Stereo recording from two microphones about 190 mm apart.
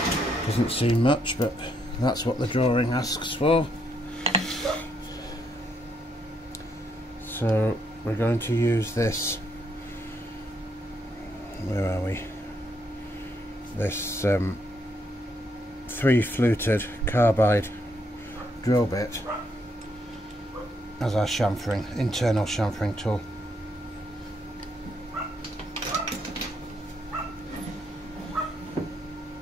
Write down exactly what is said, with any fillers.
Doesn't seem much, but that's what the drawing asks for. So we're going to use this, where are we, this um, three fluted carbide drill bit as our chamfering, internal chamfering tool.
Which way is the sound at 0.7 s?
30° left (ahead or behind).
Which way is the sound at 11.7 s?
15° left (ahead or behind).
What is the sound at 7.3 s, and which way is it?
Speech, 10° left (ahead or behind).